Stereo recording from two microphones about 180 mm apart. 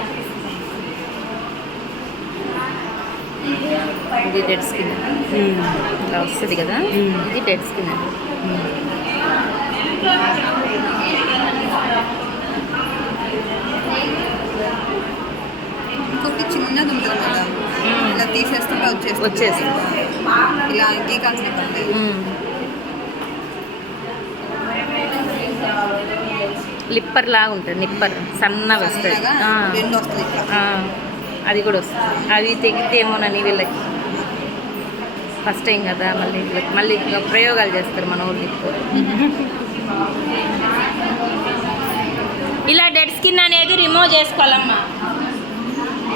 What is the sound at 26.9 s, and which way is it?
A woman's voice, 15° left (ahead or behind).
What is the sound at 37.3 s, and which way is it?
A woman's voice, 15° left (ahead or behind).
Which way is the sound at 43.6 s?
15° right (ahead or behind).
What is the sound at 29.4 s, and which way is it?
A woman's voice, 15° left (ahead or behind).